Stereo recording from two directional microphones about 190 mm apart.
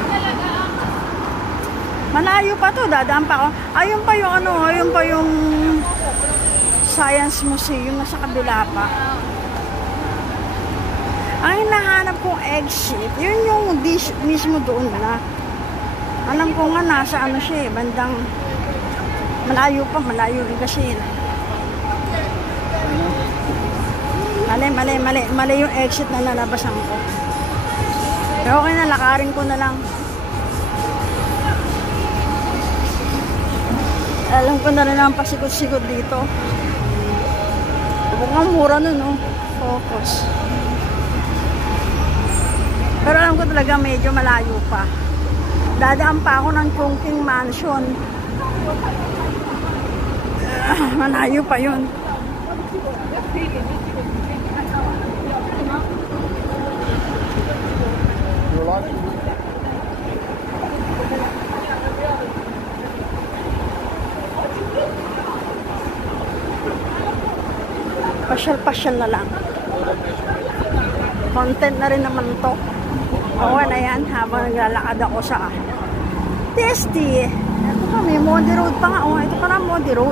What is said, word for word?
Malayo pa to, dadaan pa ako. Ayun pa yung ano, ayun pa yung Science Museum, nasa kabila pa. Ang hinahanap kong exit, yun yung dis, mismo doon na. Alam ko nga nasa ano siya eh, bandang malayo pa, malayo rin kasi. Mali, mali, mali, mali yung exit na nalabasan ko. Pero okay na, lakarin ko na lang. Alam ko na rin ang pasikot-sikot dito. Mukhang mura nun, no? Focus. Pero alam ko talaga medyo malayo pa. Dadaan pa ako ng Chongqing Mansion. Uh, malayo pa yun. Pasyal-pasyal na lang. Content na rin naman to. Oo na yan, habang naglalakad ako sa T S T. Ito kami, Mondi Road pa nga. Oh, ito pa na Mondi Road.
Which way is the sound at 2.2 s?
10° left (ahead or behind).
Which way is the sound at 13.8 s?
20° left (ahead or behind).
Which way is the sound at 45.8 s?
5° left (ahead or behind).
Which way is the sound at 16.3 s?
10° left (ahead or behind).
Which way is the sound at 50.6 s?
10° left (ahead or behind).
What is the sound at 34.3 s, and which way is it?
Speech, 15° left (ahead or behind).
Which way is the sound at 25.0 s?
20° left (ahead or behind).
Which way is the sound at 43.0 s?
15° left (ahead or behind).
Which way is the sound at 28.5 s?
10° left (ahead or behind).